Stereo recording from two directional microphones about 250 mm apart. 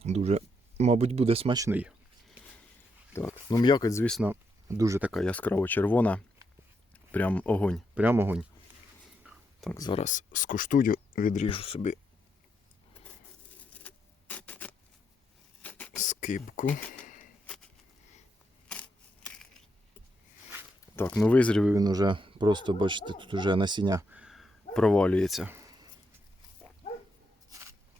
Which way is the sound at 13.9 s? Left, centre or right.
Centre.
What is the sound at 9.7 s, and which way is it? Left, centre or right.
Speech, centre.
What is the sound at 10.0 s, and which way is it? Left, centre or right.
Speech, left.